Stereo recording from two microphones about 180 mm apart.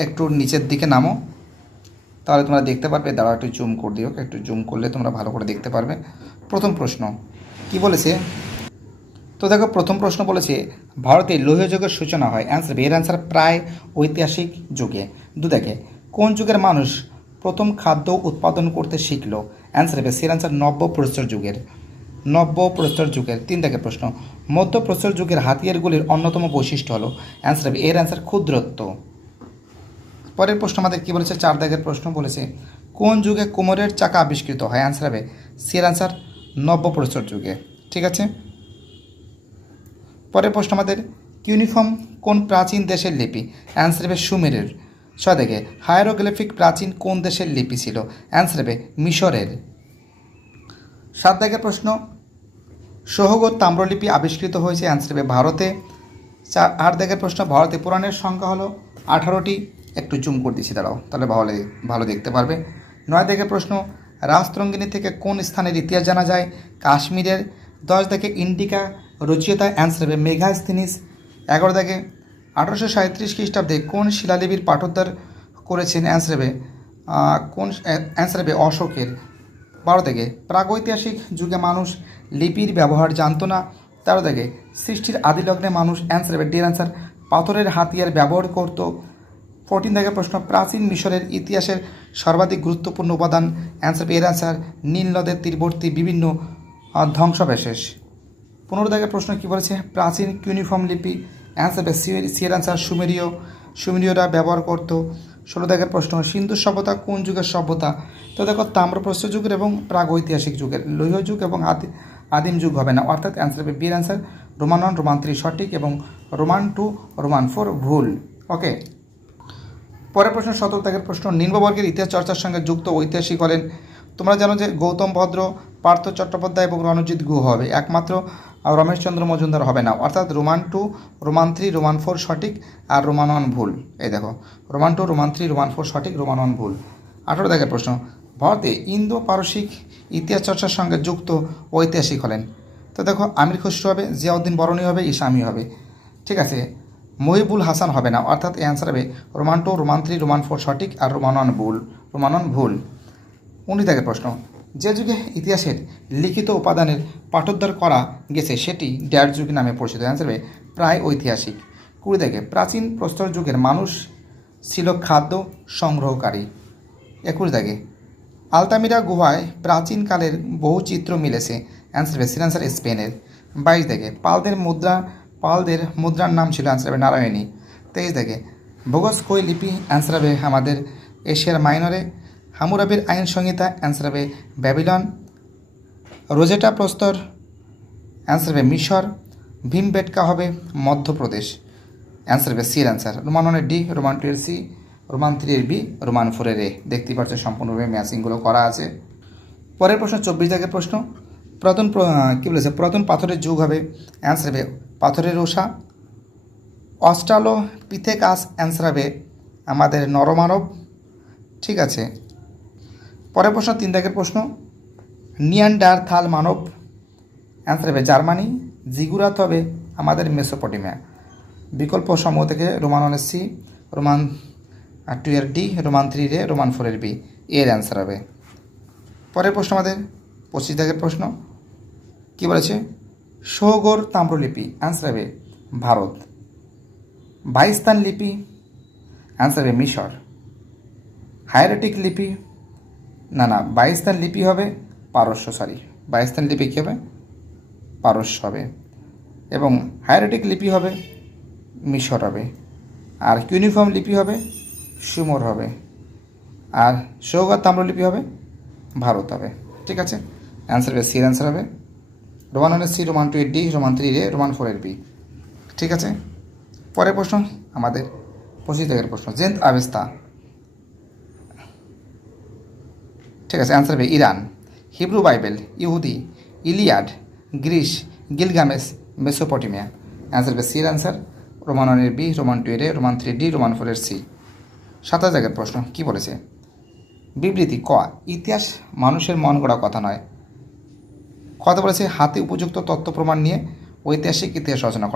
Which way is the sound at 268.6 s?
20° right (ahead or behind).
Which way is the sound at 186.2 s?
Centre (ahead or behind).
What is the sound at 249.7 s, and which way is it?
Speech, 10° right (ahead or behind).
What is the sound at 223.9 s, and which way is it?
A woman's voice, 5° right (ahead or behind).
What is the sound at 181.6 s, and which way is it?
Speech, centre (ahead or behind).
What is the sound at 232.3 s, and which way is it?
Speech, 5° right (ahead or behind).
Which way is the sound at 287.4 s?
5° left (ahead or behind).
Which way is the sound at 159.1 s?
5° right (ahead or behind).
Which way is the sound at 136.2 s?
15° right (ahead or behind).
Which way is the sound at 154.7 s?
20° right (ahead or behind).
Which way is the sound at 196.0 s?
Centre (ahead or behind).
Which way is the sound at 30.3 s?
5° left (ahead or behind).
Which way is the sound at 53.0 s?
5° right (ahead or behind).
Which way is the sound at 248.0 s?
10° right (ahead or behind).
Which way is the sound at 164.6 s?
10° left (ahead or behind).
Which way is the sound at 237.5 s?
15° right (ahead or behind).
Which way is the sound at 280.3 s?
20° right (ahead or behind).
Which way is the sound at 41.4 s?
20° right (ahead or behind).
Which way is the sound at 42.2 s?
5° right (ahead or behind).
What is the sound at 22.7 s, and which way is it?
Speech, 5° right (ahead or behind).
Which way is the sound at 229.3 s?
Centre (ahead or behind).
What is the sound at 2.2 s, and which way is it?
Speech, 5° right (ahead or behind).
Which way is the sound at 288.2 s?
15° right (ahead or behind).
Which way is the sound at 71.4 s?
5° right (ahead or behind).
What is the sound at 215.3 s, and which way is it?
A woman's voice, 5° left (ahead or behind).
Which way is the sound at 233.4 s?
10° right (ahead or behind).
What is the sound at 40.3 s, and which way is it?
Speech, centre (ahead or behind).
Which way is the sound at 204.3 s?
Centre (ahead or behind).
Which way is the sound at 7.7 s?
15° right (ahead or behind).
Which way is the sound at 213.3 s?
Centre (ahead or behind).